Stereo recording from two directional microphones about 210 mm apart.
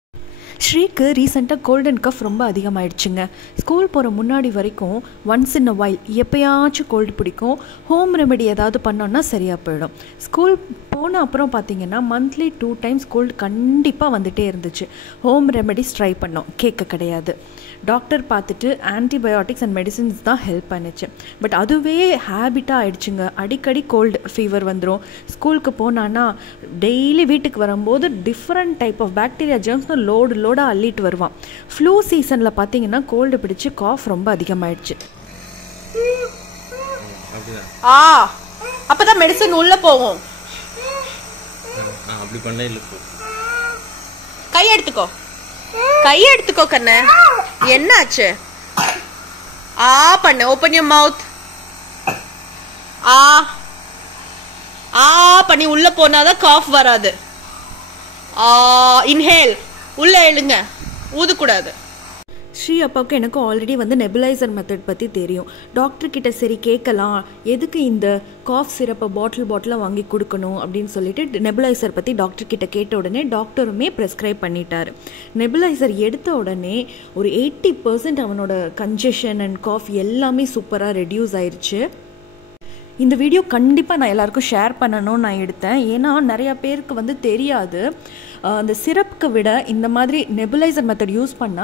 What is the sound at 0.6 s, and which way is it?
Speech, 50° left (ahead or behind).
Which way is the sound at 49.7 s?
15° right (ahead or behind).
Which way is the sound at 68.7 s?
40° left (ahead or behind).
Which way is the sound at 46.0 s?
Centre (ahead or behind).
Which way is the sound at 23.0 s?
45° left (ahead or behind).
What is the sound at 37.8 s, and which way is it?
Speech, 10° right (ahead or behind).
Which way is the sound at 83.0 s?
35° left (ahead or behind).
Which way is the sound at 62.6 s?
45° left (ahead or behind).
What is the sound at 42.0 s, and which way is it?
Hiss, 55° right (ahead or behind).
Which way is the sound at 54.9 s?
35° right (ahead or behind).